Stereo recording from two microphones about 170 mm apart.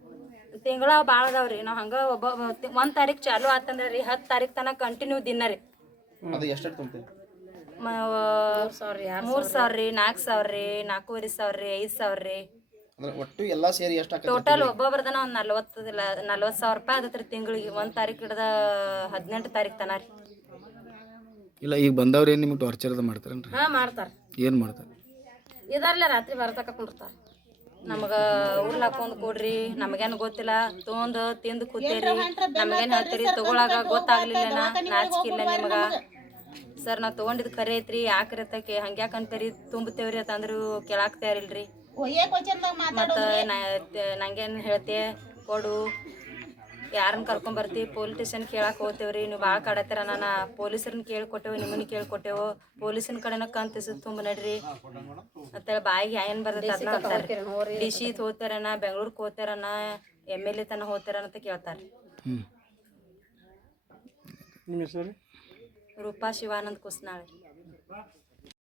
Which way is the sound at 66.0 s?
5° left (ahead or behind).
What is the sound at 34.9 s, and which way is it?
A woman's voice, 5° left (ahead or behind).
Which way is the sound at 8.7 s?
15° right (ahead or behind).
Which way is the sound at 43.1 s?
10° left (ahead or behind).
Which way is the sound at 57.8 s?
10° left (ahead or behind).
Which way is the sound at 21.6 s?
Centre (ahead or behind).